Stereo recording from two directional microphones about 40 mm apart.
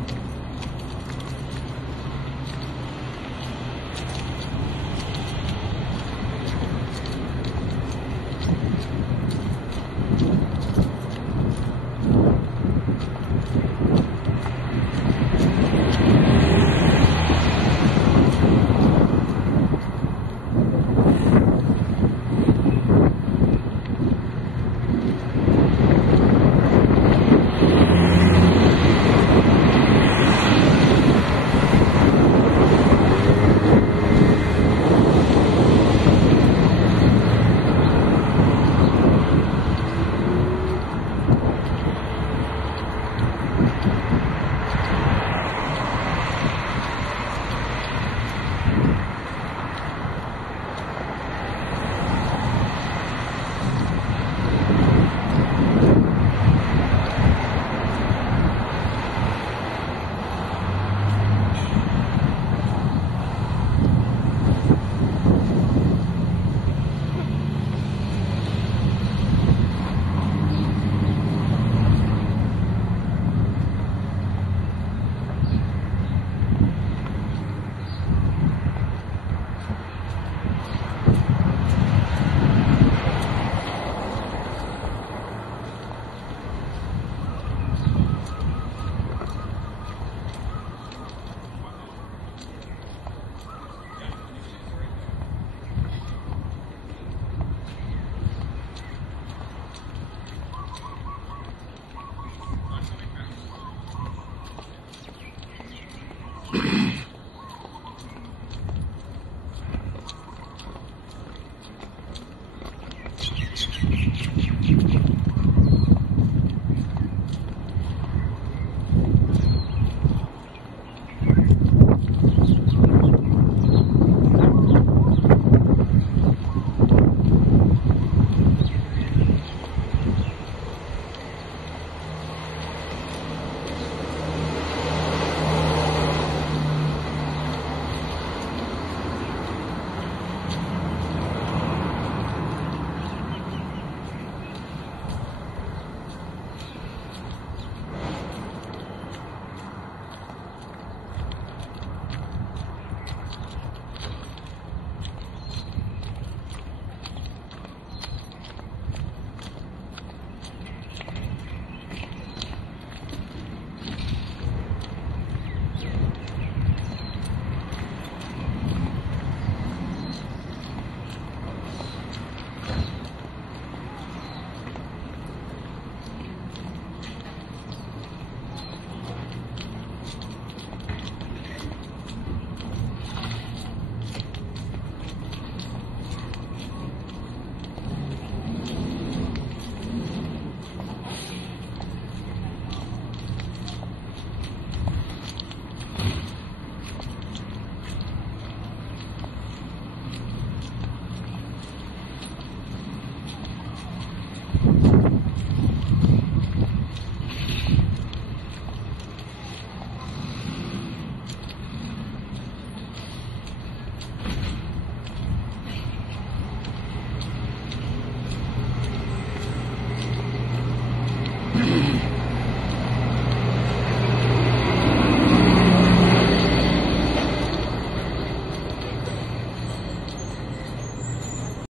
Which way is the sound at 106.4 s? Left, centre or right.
Right.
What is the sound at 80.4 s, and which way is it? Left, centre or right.
Vehicle, centre.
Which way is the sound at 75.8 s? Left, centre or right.
Centre.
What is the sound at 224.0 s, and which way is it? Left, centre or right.
Vehicle, left.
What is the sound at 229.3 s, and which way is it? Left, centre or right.
Train, centre.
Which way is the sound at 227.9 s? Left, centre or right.
Left.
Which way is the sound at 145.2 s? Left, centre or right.
Centre.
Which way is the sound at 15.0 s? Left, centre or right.
Right.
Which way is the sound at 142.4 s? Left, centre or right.
Centre.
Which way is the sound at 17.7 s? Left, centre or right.
Centre.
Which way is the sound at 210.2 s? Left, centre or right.
Left.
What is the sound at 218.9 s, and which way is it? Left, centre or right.
Vehicle, centre.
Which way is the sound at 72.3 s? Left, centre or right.
Centre.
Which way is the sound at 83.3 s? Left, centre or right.
Left.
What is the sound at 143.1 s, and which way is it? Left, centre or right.
Fowl, centre.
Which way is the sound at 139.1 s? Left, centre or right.
Centre.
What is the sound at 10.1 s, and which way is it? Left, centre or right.
Vehicle, centre.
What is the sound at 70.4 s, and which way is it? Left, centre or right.
Vehicle, left.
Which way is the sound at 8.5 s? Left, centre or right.
Centre.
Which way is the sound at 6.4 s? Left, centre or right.
Centre.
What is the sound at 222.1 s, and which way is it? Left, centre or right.
Vehicle, centre.